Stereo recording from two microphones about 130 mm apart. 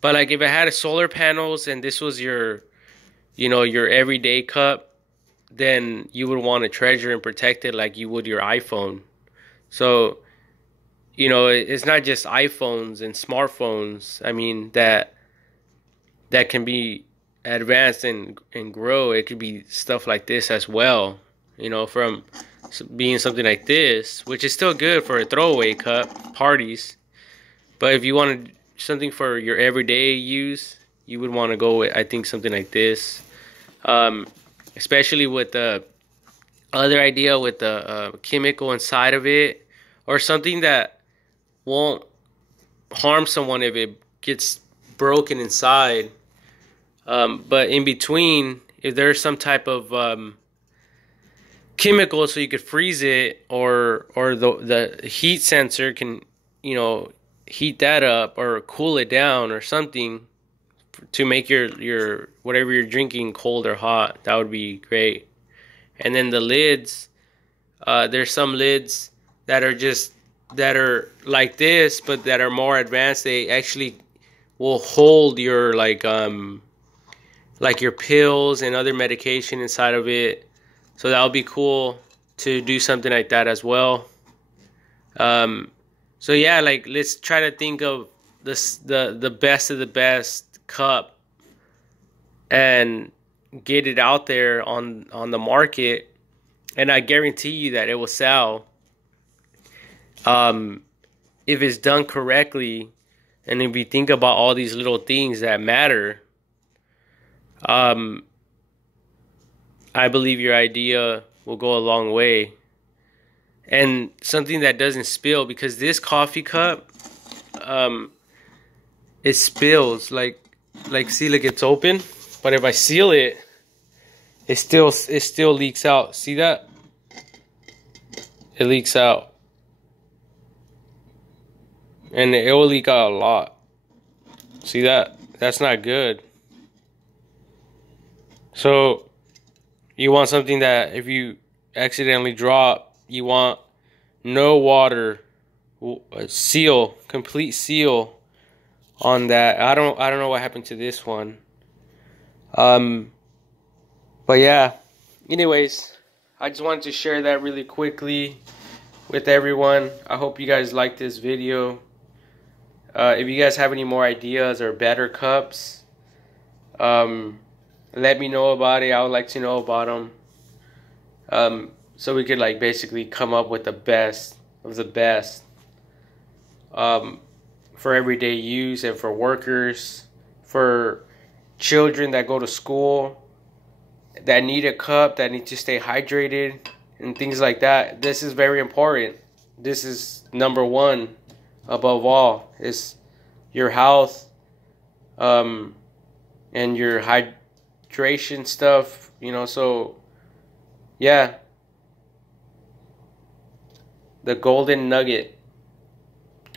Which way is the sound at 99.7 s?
15° left (ahead or behind).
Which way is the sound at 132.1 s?
5° right (ahead or behind).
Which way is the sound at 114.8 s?
Centre (ahead or behind).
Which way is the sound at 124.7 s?
15° left (ahead or behind).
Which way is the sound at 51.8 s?
Centre (ahead or behind).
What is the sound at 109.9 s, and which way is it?
Speech, 15° left (ahead or behind).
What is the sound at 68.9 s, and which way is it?
Speech, centre (ahead or behind).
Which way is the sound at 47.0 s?
Centre (ahead or behind).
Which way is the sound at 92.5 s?
10° left (ahead or behind).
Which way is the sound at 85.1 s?
5° left (ahead or behind).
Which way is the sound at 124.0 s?
20° left (ahead or behind).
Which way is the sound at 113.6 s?
15° left (ahead or behind).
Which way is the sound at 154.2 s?
20° left (ahead or behind).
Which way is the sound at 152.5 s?
20° left (ahead or behind).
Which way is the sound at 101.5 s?
20° left (ahead or behind).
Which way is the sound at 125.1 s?
5° left (ahead or behind).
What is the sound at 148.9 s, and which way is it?
Speech, 15° left (ahead or behind).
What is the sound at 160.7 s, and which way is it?
Speech, centre (ahead or behind).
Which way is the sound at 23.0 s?
Centre (ahead or behind).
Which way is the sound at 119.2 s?
15° left (ahead or behind).